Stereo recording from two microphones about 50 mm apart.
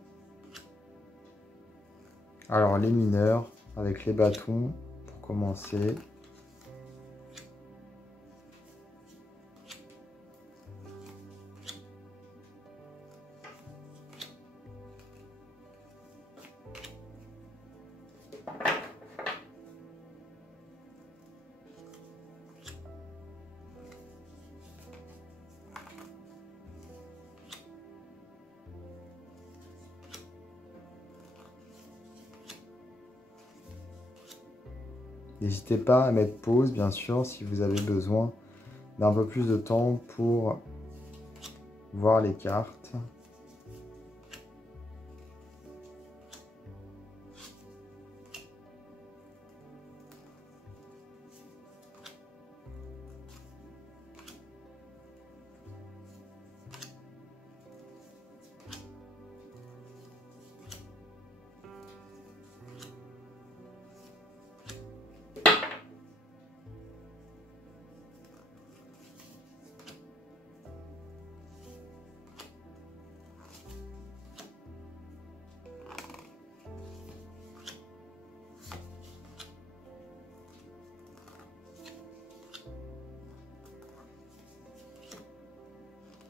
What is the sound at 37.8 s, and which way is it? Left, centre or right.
Speech, left.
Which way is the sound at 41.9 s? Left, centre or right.
Left.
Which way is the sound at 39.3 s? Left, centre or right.
Left.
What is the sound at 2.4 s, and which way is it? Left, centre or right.
Speech, left.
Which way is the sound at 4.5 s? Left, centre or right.
Left.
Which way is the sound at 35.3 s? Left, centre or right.
Left.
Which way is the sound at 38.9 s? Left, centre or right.
Left.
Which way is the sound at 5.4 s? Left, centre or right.
Left.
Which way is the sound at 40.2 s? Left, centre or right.
Left.